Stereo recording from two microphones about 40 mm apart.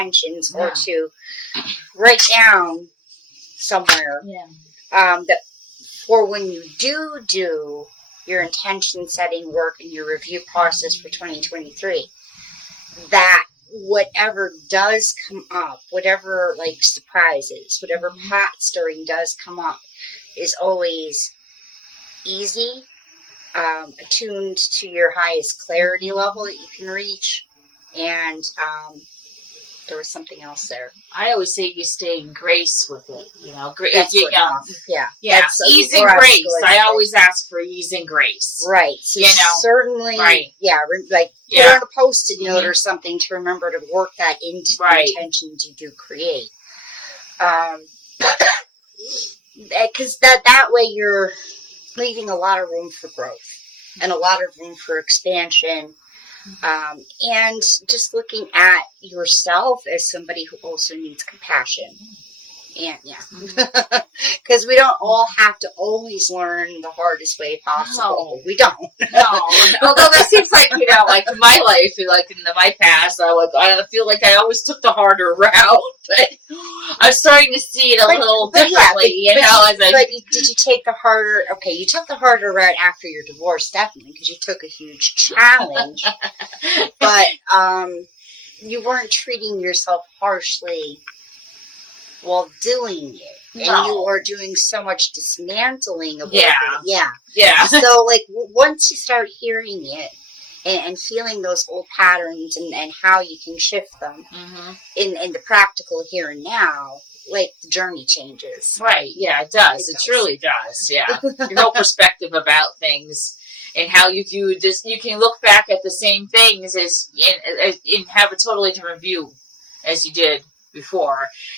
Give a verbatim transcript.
intentions yeah. or to write down somewhere yeah. um, that for when you do do your intention setting work and your review process for twenty twenty-three, that whatever does come up, whatever like surprises, whatever mm-hmm. path stirring does come up, is always easy, um, attuned to your highest clarity level that you can reach, and um, there was something else there. I always say you stay in grace with it, you know. Gra- That's you, yeah, yeah, yeah. That's ease and grace. I, I always ask for ease and grace. Right. So you know, certainly, right. yeah, like yeah. put on a post-it note mm-hmm. or something to remember to work that into right. the intentions you do create. Um, because that that way you're leaving a lot of room for growth and a lot of room for expansion. Um, and just looking at yourself as somebody who also needs compassion. And yeah, because we don't all have to always learn the hardest way possible. No. We don't. No. Although that seems like, you know, like in my life, like in the, my past, I would, I feel like I always took the harder route, but I'm starting to see it a but, little but differently, yeah, but, you know. But, as but I, did you take the harder, okay, you took the harder route after your divorce, definitely, because you took a huge challenge, but um, you weren't treating yourself harshly while doing it. And no. you are doing so much dismantling of yeah. it. Yeah. Yeah. So, like, once you start hearing it and, and feeling those old patterns and, and how you can shift them mm-hmm. in, in the practical here and now, like, the journey changes. Right. Yeah, it does. It, it does. Truly does. Yeah. Your whole perspective about things and how you view this. You can look back at the same things as and, and have a totally different view as you did before.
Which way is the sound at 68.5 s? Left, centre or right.
Right.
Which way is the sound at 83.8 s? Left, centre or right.
Right.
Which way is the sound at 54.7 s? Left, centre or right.
Right.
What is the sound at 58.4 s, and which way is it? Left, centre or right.
Speech, right.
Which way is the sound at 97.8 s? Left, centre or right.
Right.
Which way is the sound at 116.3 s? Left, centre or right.
Left.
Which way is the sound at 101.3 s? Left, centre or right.
Right.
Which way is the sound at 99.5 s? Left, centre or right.
Right.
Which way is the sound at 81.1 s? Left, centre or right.
Right.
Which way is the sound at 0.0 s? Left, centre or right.
Right.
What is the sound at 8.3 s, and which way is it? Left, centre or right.
Speech, right.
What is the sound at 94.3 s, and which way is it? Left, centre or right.
Speech, right.